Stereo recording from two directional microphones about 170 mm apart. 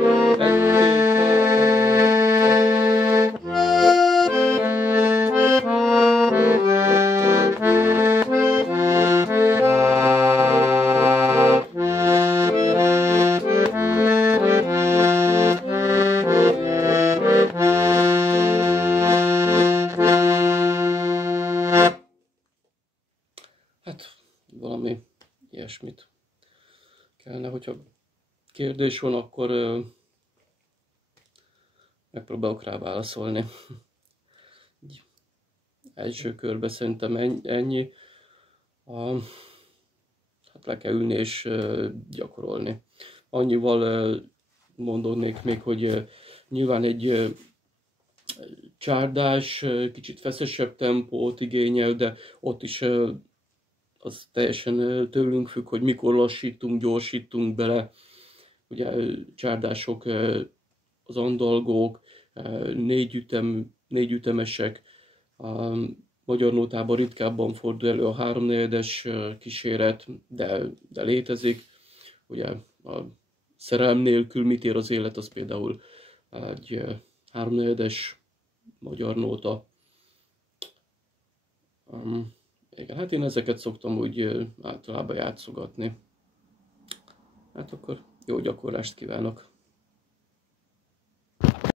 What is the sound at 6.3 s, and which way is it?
Accordion, 10° right (ahead or behind).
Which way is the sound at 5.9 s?
Centre (ahead or behind).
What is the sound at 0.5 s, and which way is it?
Music, 15° right (ahead or behind).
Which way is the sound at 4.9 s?
15° right (ahead or behind).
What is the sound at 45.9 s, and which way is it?
Speech, 35° right (ahead or behind).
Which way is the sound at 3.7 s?
Centre (ahead or behind).